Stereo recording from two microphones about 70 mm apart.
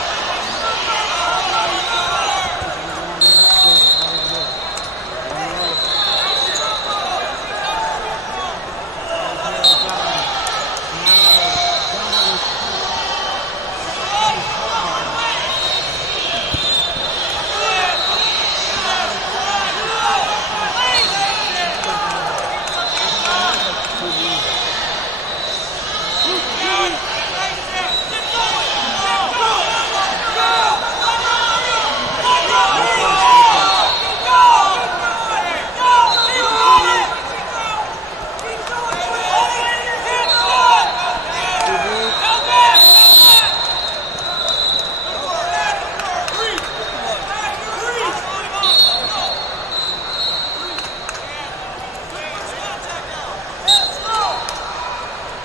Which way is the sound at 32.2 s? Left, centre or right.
Centre.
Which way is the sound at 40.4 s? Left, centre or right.
Centre.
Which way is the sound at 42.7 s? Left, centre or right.
Left.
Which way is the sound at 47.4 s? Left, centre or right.
Centre.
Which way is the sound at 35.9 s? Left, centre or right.
Centre.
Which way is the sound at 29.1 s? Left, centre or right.
Centre.